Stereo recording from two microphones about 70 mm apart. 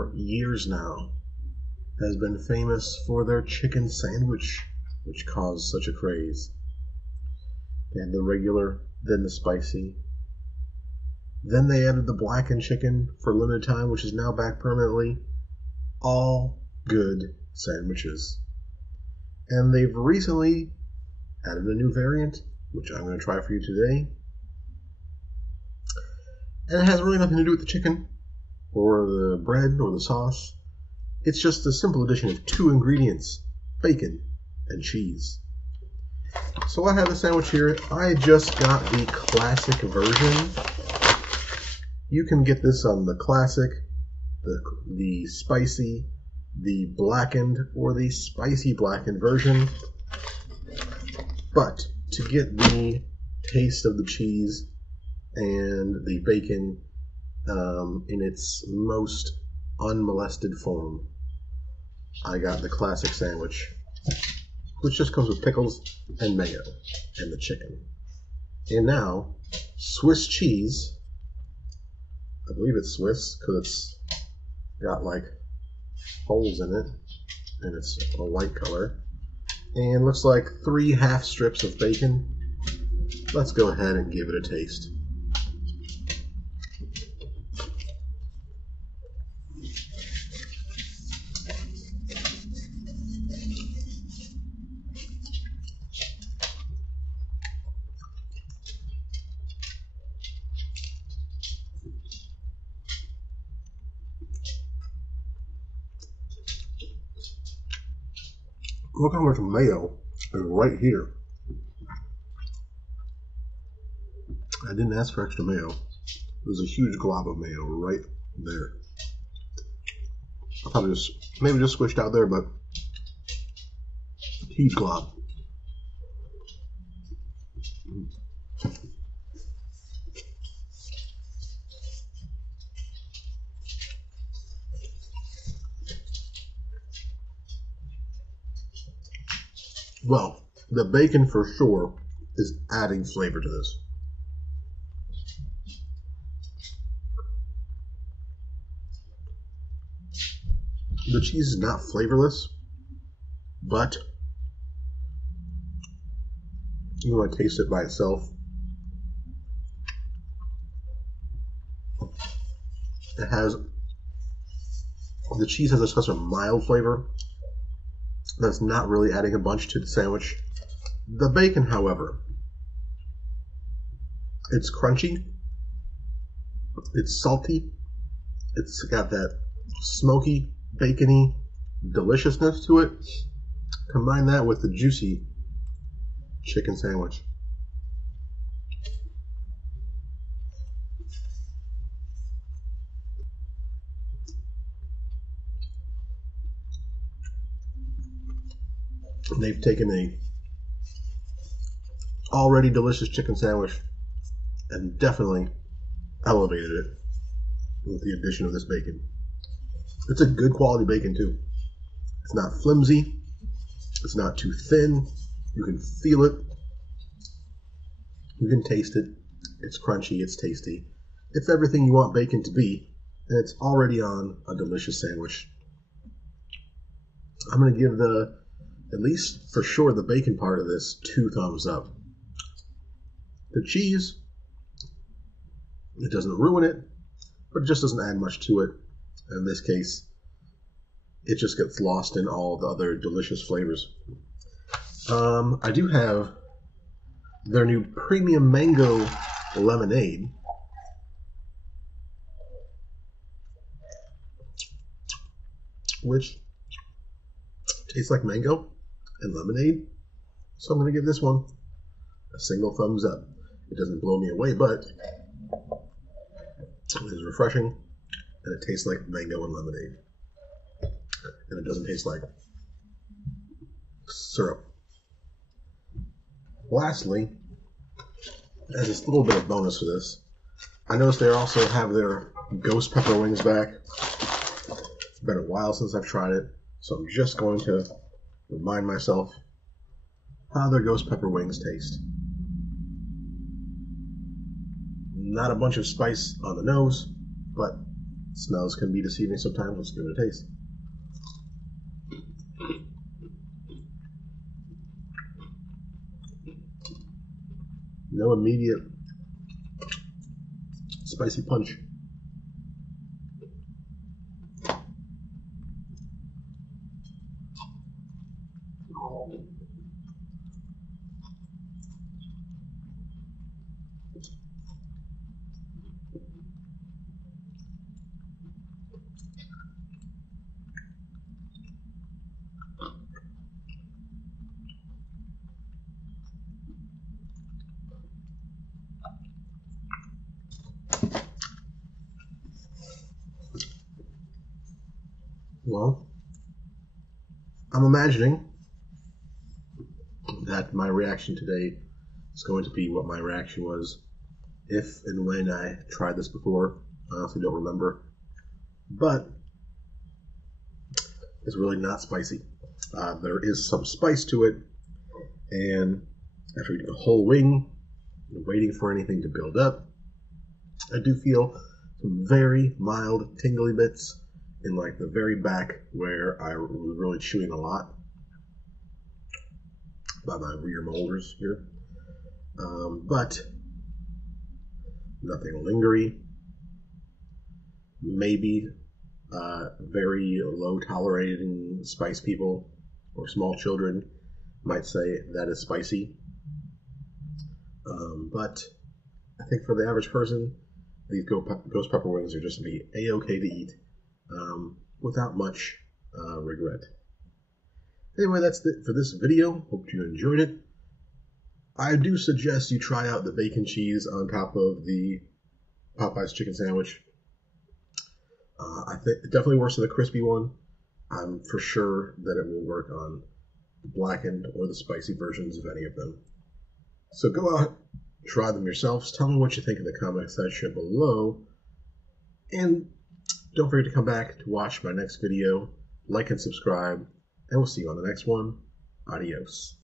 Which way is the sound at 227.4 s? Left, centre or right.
Centre.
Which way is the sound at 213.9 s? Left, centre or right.
Centre.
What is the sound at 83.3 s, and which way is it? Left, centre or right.
Speech, centre.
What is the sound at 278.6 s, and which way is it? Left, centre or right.
Speech, centre.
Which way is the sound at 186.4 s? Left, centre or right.
Centre.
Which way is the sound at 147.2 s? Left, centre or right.
Centre.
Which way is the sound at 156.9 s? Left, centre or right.
Centre.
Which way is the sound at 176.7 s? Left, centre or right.
Centre.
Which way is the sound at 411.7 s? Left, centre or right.
Centre.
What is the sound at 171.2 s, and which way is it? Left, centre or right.
Speech, centre.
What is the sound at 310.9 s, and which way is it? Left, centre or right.
Speech, centre.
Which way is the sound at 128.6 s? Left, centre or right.
Centre.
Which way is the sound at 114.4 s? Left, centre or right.
Centre.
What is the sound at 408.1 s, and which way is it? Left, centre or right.
Speech, centre.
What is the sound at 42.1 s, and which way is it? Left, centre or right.
Speech, centre.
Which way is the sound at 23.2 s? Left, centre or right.
Centre.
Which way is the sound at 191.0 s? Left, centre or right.
Centre.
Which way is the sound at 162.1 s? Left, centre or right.
Left.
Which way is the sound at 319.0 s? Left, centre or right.
Centre.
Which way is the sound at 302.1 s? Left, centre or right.
Centre.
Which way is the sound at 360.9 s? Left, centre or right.
Centre.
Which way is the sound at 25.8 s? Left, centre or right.
Centre.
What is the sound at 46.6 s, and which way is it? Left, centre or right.
Speech, centre.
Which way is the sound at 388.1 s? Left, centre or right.
Centre.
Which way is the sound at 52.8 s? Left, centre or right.
Centre.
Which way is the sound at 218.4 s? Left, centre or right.
Centre.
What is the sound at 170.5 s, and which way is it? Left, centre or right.
Tick-tock, centre.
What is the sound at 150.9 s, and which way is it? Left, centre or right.
Speech, centre.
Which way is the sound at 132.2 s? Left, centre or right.
Centre.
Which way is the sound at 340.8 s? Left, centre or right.
Left.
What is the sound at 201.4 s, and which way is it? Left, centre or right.
Speech, centre.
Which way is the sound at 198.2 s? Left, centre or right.
Centre.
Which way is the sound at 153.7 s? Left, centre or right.
Centre.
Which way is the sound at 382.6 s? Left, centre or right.
Centre.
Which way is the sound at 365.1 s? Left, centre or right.
Centre.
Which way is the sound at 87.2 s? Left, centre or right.
Centre.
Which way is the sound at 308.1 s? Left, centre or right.
Centre.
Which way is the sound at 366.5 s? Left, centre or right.
Centre.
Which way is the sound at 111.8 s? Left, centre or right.
Centre.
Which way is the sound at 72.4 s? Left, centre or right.
Centre.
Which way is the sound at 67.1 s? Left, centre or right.
Centre.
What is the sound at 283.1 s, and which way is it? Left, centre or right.
Breaking, centre.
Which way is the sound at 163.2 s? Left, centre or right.
Centre.